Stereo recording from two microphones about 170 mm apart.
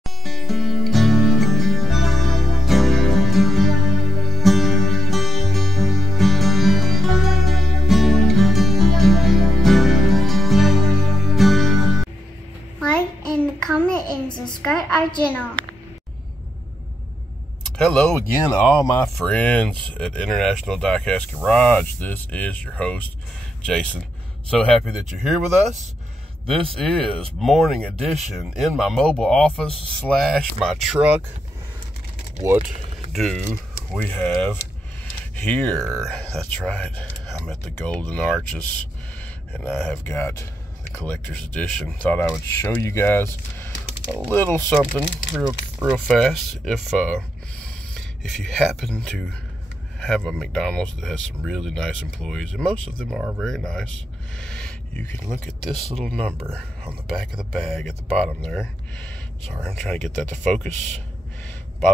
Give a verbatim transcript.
Like and comment and subscribe our channel. Hello again, all my friends at International Diecast Garage. This is your host, Jason. So happy that you're here with us. This is morning edition in my mobile office slash my truck. What do we have here? That's right, I'm at the Golden Arches and I have got the collector's edition. Thought I would show you guys a little something real real fast. If uh if you happen to have a McDonald's that has some really nice employees, and most of them are very nice, you can look at this little number on the back of the bag at the bottom there. Sorry, I'm trying to get that to focus.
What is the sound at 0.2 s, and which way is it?
Music, centre (ahead or behind).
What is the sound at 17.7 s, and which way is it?
Speech, 5° left (ahead or behind).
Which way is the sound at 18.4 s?
20° left (ahead or behind).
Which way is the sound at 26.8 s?
Centre (ahead or behind).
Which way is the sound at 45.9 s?
5° left (ahead or behind).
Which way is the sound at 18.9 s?
5° left (ahead or behind).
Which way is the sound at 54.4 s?
5° left (ahead or behind).